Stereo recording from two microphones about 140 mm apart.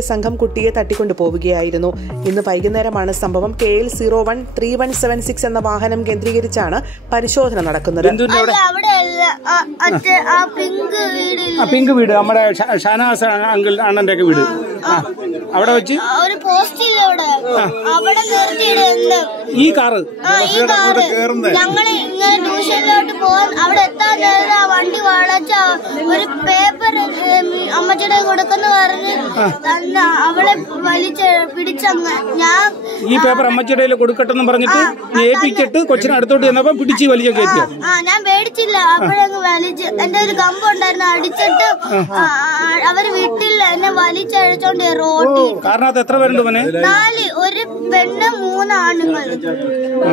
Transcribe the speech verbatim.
സംഘം കുട്ടിയെ തട്ടിക്കൊണ്ടുപോവുകയായിരുന്നു. ഇന്ന് വൈകുന്നേരമാണ് സംഭവം. K L zero one three one seven six എന്ന വാഹനം കേന്ദ്രീകരിച്ചാണ് പരിശോധന നടക്കുന്നത്. പിങ്ക് വീട് നമ്മുടെ ഷാനവാസ് അങ്കിൾ അണ്ണന്റെ ഒക്കെ വീട് അവിടെ വെച്ച് ഈ കാറ് ഞങ്ങള് ഇങ്ങനെ ട്യൂഷനിലോട്ട് പോകാൻ അവിടെ എത്താൻ നേരം ആ വണ്ടി വളച്ച ഒരു പേപ്പർ അമ്മച്ചയുടെ കൊടുക്കുന്ന പറഞ്ഞ് അവളെ വലിച്ച് പിടിച്ചങ്ങ് ഞാൻ ഈ പേപ്പർ അമ്മച്ചയുടെ കൊടുക്കട്ടെന്ന് പറഞ്ഞിട്ട് ഏൽപ്പിച്ചിട്ട് കൊച്ചിനെ അടുത്തോട്ട് ചെന്നപ്പോ പിടിച്ച് വലിയ കയറ്റിയോ? ആ ഞാൻ പേടിച്ചില്ല. അപ്പോഴങ്ങ് വലിച്ച് എന്റെ ഒരു കമ്പ് ഉണ്ടായിരുന്നു അടിച്ചിട്ട് അവര് വിട്ടില്ല, എന്നെ വലിച്ചഴിച്ചോണ്ട് റോഡിൽ. കാരണം എത്ര പേരുണ്ട്? നാല്, ഒരു പെണ്ണ് മൂന്ന് ആണുങ്ങൾ.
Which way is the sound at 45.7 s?
55° left (ahead or behind).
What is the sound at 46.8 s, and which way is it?
A child's voice, 35° left (ahead or behind).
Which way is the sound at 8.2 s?
35° left (ahead or behind).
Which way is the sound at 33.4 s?
50° left (ahead or behind).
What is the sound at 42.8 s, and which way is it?
A child's voice, 25° left (ahead or behind).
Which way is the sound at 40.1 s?
25° left (ahead or behind).